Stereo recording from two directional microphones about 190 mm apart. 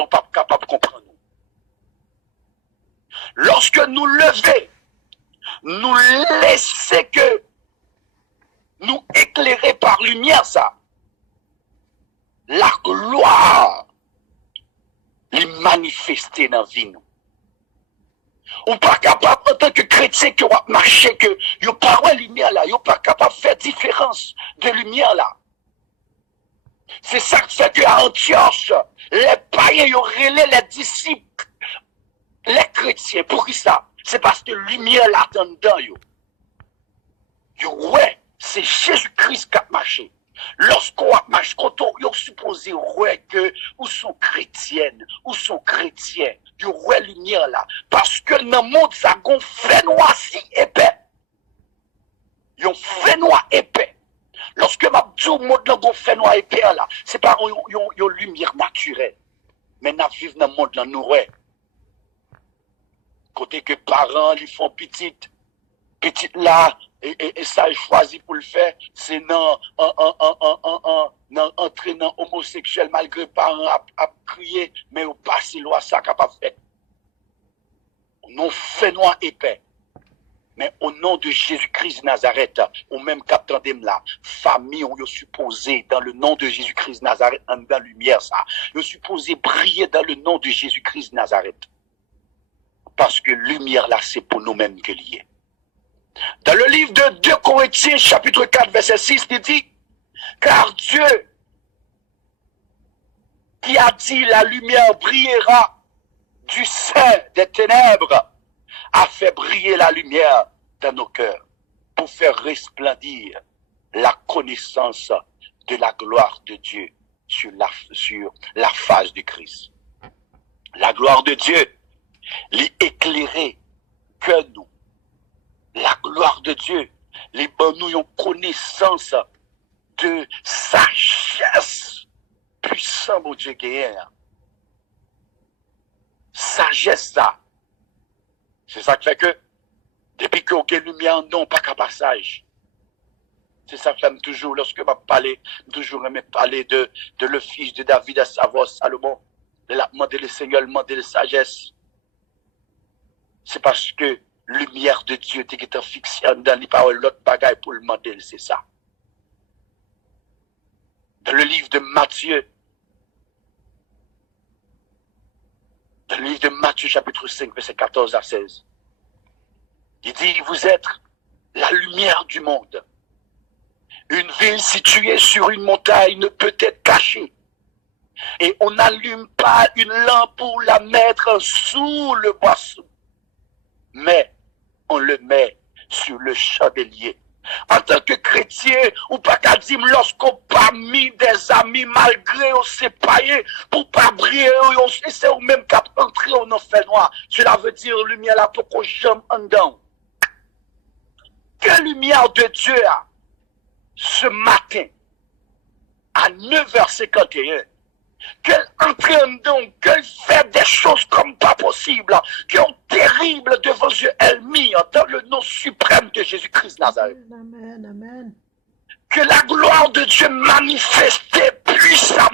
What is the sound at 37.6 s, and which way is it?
Speech, 35° right (ahead or behind).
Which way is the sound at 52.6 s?
40° right (ahead or behind).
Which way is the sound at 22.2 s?
40° right (ahead or behind).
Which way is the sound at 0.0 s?
35° right (ahead or behind).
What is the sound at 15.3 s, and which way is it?
Speech, 40° right (ahead or behind).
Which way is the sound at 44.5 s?
35° right (ahead or behind).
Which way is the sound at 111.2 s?
40° right (ahead or behind).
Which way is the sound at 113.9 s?
35° right (ahead or behind).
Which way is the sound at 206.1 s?
35° right (ahead or behind).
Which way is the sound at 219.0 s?
35° right (ahead or behind).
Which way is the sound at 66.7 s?
40° right (ahead or behind).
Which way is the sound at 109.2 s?
40° right (ahead or behind).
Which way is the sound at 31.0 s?
40° right (ahead or behind).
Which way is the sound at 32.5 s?
40° right (ahead or behind).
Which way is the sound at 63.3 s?
40° right (ahead or behind).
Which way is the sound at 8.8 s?
40° right (ahead or behind).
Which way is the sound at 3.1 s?
35° right (ahead or behind).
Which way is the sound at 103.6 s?
35° right (ahead or behind).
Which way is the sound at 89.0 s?
40° right (ahead or behind).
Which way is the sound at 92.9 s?
35° right (ahead or behind).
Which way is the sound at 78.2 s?
35° right (ahead or behind).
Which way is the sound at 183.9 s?
35° right (ahead or behind).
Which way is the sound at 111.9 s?
35° right (ahead or behind).